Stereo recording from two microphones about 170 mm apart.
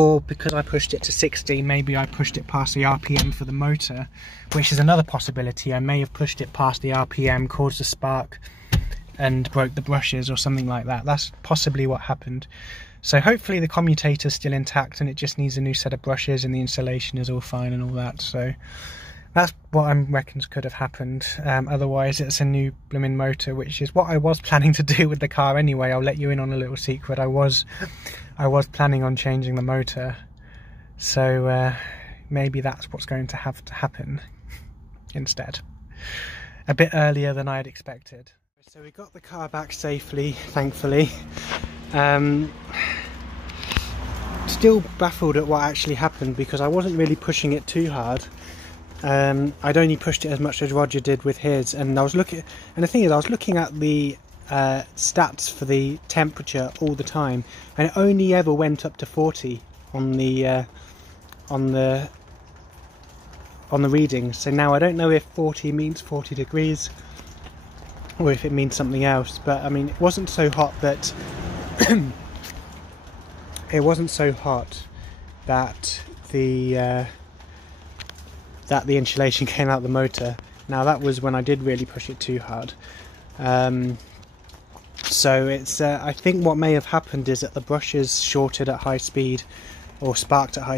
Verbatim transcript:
or because I pushed it to sixty, maybe I pushed it past the R P M for the motor, which is another possibility. I may have pushed it past the R P M, caused a spark and broke the brushes or something like that. That's possibly what happened. So hopefully the commutator is still intact and it just needs a new set of brushes and the insulation is all fine and all that. So that's what I reckon could have happened. Um, otherwise it's a new blooming motor, which is what I was planning to do with the car anyway. I'll let you in on a little secret. I was I was planning on changing the motor, so uh, maybe that's what's going to have to happen instead. A bit earlier than I had expected. So we got the car back safely, thankfully. Um, still baffled at what actually happened because I wasn't really pushing it too hard. Um, I'd only pushed it as much as Roger did with his, and I was looking, and the thing is I was looking at the uh, stats for the temperature all the time, and it only ever went up to forty on the uh, on the on the readings. So now I don't know if forty means forty degrees or if it means something else, but I mean it wasn't so hot that it wasn't so hot that the uh, that the insulation came out the motor. Now that was when I did really push it too hard. Um, so it's uh, I think what may have happened is that the brushes shorted at high speed or sparked at high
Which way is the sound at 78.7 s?
20° left (ahead or behind).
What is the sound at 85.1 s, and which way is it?
Speech, 20° left (ahead or behind).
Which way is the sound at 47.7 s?
Centre (ahead or behind).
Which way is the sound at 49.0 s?
15° left (ahead or behind).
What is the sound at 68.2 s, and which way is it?
Speech, 25° left (ahead or behind).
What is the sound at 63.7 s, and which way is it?
Speech, 20° left (ahead or behind).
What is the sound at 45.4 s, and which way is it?
Speech, 25° left (ahead or behind).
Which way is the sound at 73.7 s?
35° left (ahead or behind).